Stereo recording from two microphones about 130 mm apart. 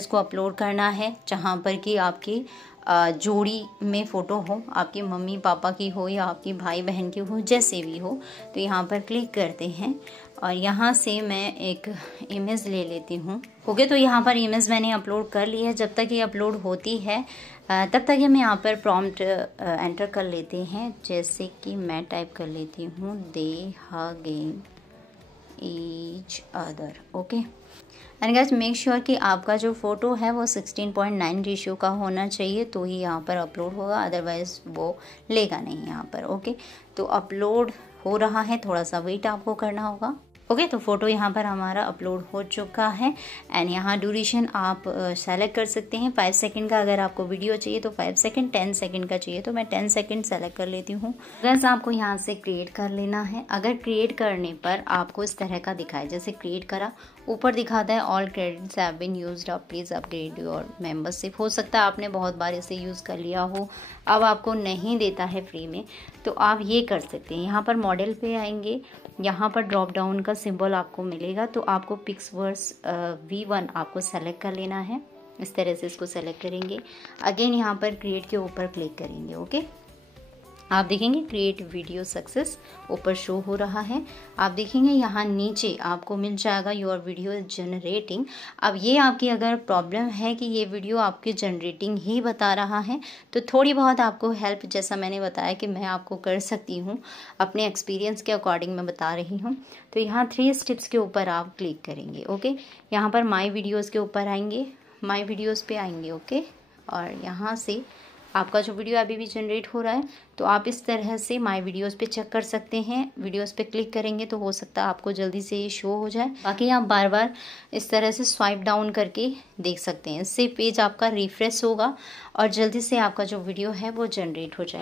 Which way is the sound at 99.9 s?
10° right (ahead or behind).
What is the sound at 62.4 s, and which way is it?
A woman's voice, centre (ahead or behind).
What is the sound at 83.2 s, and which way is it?
A woman's voice, 10° left (ahead or behind).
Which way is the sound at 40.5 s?
10° left (ahead or behind).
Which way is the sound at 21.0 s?
10° left (ahead or behind).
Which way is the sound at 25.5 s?
20° right (ahead or behind).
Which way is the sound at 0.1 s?
Centre (ahead or behind).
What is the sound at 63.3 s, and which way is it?
A woman's voice, 15° right (ahead or behind).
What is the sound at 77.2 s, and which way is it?
A woman's voice, 10° left (ahead or behind).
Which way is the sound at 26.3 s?
5° left (ahead or behind).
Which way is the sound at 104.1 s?
5° left (ahead or behind).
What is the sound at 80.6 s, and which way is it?
A woman's voice, 5° right (ahead or behind).